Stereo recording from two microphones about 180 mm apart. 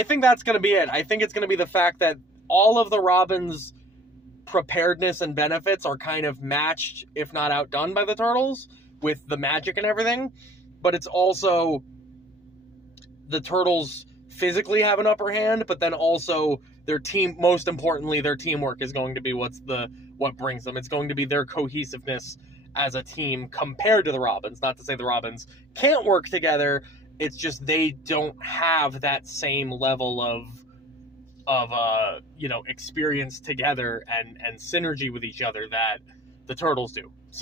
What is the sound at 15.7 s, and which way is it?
Speech, 35° left (ahead or behind).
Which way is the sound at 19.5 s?
35° left (ahead or behind).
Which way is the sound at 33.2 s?
15° left (ahead or behind).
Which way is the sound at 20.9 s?
15° left (ahead or behind).